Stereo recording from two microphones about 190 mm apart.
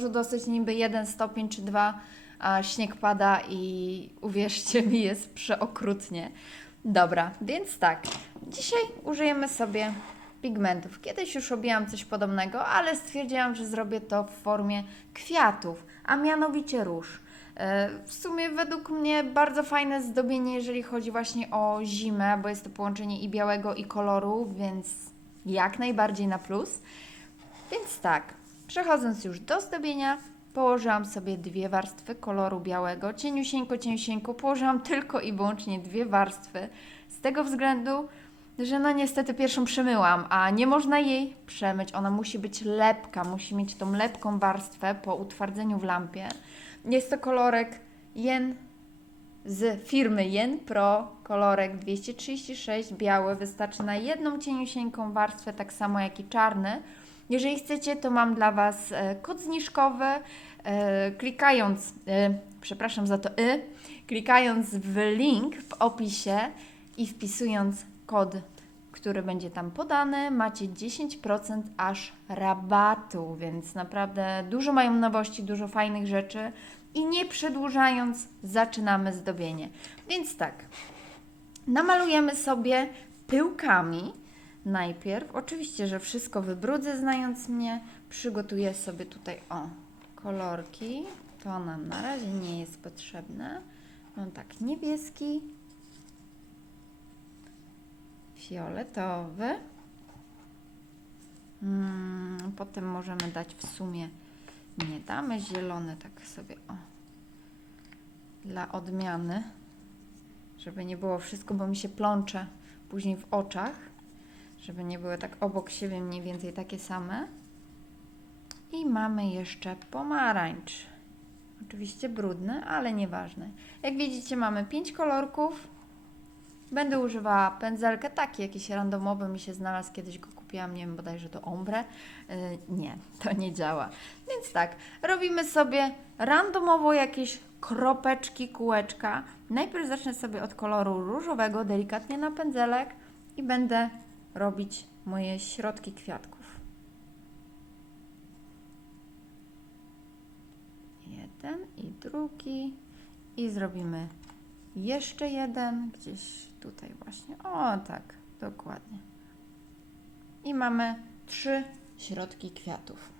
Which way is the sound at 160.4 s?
10° right (ahead or behind).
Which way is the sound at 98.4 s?
Centre (ahead or behind).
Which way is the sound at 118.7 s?
Centre (ahead or behind).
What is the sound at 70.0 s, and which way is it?
A woman's voice, centre (ahead or behind).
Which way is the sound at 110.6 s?
5° right (ahead or behind).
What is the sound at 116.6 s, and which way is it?
A woman's voice, centre (ahead or behind).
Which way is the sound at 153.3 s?
10° right (ahead or behind).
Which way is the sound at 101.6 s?
5° right (ahead or behind).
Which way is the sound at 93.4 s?
Centre (ahead or behind).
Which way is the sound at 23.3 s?
Centre (ahead or behind).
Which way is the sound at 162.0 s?
25° right (ahead or behind).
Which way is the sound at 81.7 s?
5° right (ahead or behind).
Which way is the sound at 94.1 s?
5° right (ahead or behind).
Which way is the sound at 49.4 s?
Centre (ahead or behind).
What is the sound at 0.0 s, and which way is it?
A woman's voice, 20° right (ahead or behind).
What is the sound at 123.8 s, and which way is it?
A woman's voice, 5° left (ahead or behind).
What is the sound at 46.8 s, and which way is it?
Speech, 5° right (ahead or behind).